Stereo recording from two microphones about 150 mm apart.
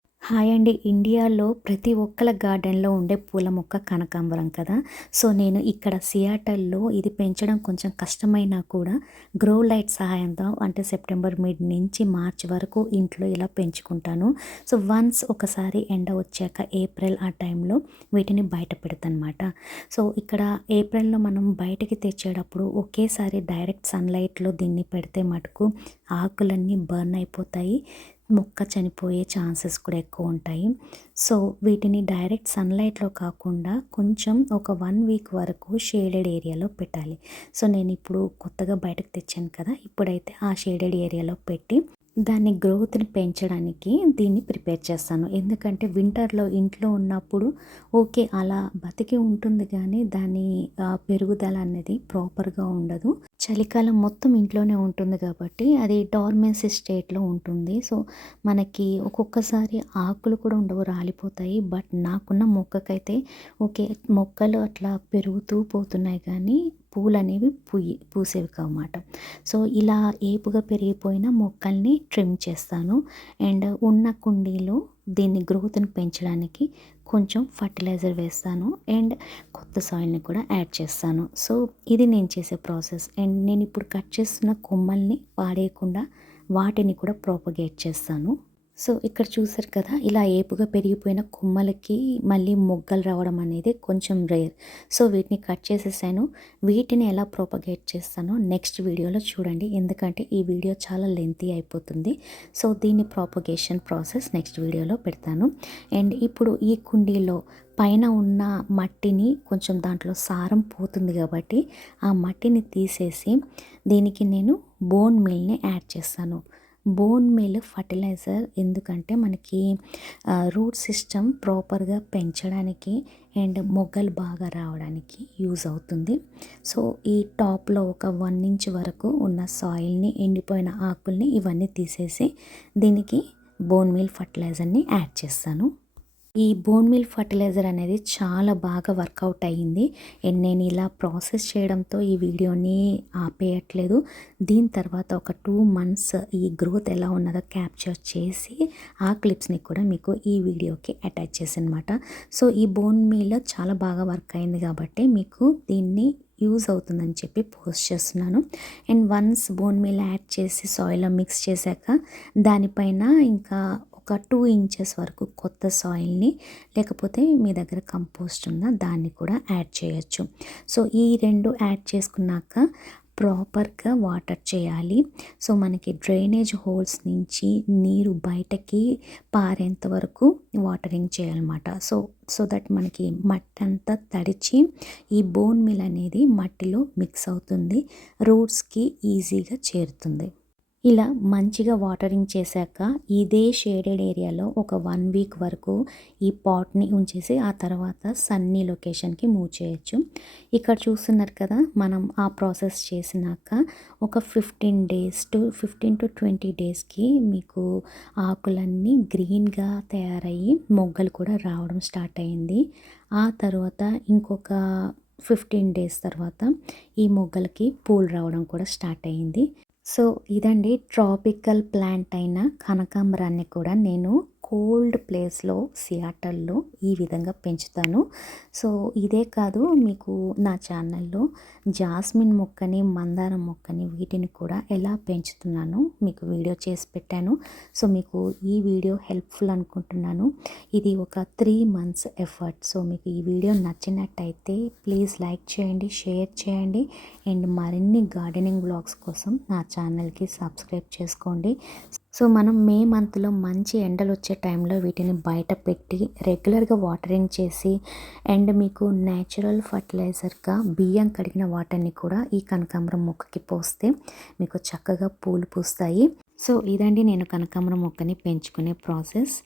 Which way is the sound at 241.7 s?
25° right (ahead or behind).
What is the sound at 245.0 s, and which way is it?
A woman's voice, 25° right (ahead or behind).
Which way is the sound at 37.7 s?
40° left (ahead or behind).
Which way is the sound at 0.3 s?
Centre (ahead or behind).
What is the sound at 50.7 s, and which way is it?
A woman's voice, 5° right (ahead or behind).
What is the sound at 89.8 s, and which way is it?
A woman's voice, 5° right (ahead or behind).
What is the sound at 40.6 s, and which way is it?
Speech, 40° left (ahead or behind).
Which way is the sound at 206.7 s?
5° right (ahead or behind).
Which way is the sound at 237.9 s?
35° left (ahead or behind).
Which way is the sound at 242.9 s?
30° left (ahead or behind).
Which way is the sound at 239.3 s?
20° right (ahead or behind).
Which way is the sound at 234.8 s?
20° right (ahead or behind).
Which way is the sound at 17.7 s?
5° right (ahead or behind).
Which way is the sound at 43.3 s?
5° right (ahead or behind).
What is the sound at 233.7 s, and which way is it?
Speech, 30° left (ahead or behind).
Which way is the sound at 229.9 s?
30° left (ahead or behind).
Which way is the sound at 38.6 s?
Centre (ahead or behind).